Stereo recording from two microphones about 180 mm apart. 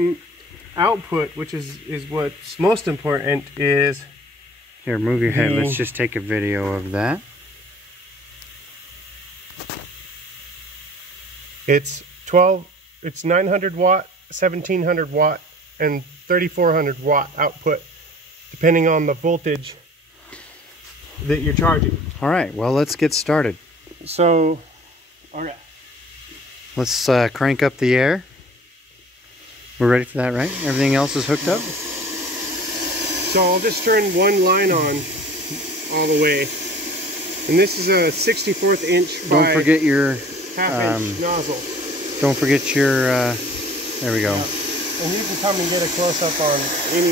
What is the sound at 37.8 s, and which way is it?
Speech, 60° right (ahead or behind).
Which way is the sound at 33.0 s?
40° right (ahead or behind).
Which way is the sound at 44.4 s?
25° right (ahead or behind).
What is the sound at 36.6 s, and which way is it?
Hiss, 40° right (ahead or behind).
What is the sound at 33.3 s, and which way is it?
Speech, 60° right (ahead or behind).